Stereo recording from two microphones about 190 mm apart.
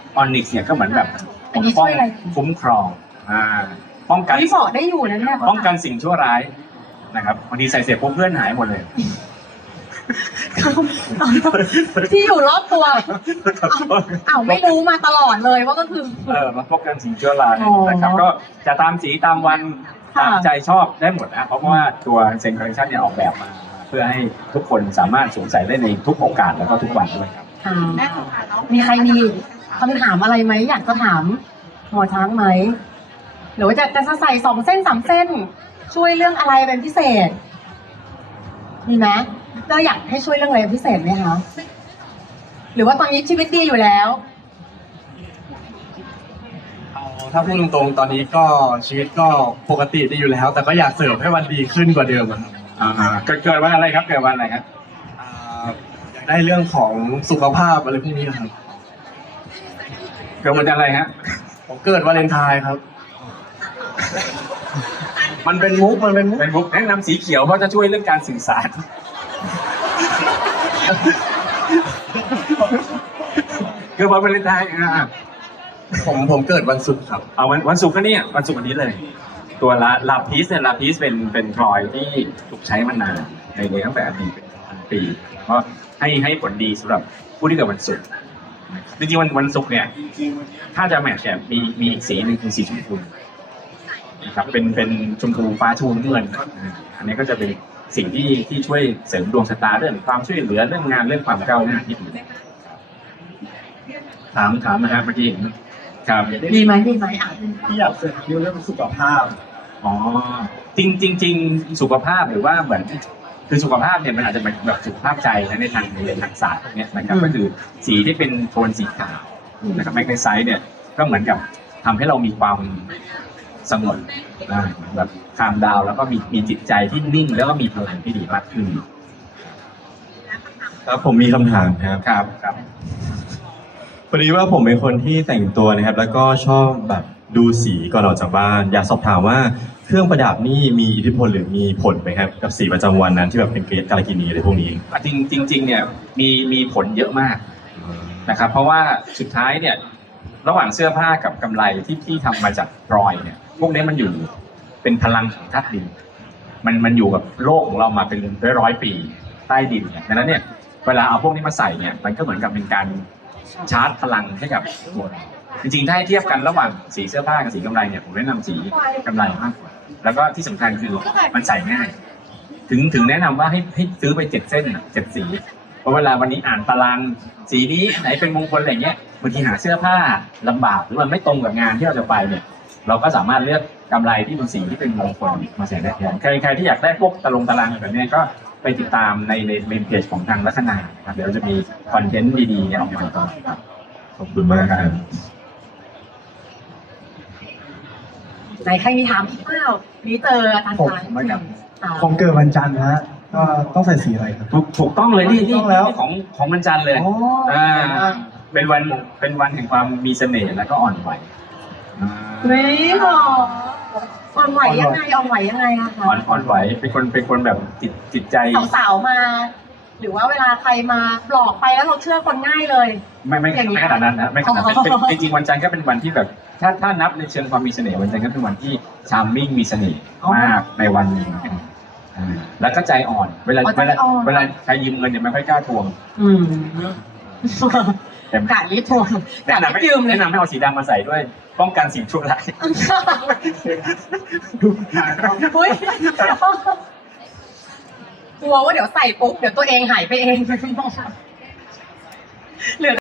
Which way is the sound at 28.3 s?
60° left (ahead or behind).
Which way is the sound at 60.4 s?
10° left (ahead or behind).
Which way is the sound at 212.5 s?
15° left (ahead or behind).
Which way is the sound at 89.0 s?
10° left (ahead or behind).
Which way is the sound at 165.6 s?
15° left (ahead or behind).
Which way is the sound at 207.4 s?
15° left (ahead or behind).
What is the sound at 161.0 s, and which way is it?
A man's voice, 15° left (ahead or behind).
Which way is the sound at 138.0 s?
15° left (ahead or behind).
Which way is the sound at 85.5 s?
10° left (ahead or behind).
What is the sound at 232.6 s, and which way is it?
A woman's voice, 15° left (ahead or behind).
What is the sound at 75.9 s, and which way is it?
A man's voice, 15° left (ahead or behind).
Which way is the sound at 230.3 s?
15° left (ahead or behind).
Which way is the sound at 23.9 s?
15° left (ahead or behind).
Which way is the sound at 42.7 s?
10° left (ahead or behind).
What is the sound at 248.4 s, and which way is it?
A woman's voice, 15° left (ahead or behind).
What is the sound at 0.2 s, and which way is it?
A man's voice, 10° left (ahead or behind).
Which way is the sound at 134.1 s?
10° left (ahead or behind).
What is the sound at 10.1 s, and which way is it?
A man's voice, 15° left (ahead or behind).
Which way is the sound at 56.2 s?
15° left (ahead or behind).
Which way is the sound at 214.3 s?
15° left (ahead or behind).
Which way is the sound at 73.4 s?
10° left (ahead or behind).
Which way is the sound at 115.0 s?
10° left (ahead or behind).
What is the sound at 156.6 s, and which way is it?
A man's voice, 15° left (ahead or behind).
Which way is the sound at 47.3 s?
10° left (ahead or behind).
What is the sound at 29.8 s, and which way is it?
A woman's voice, 10° left (ahead or behind).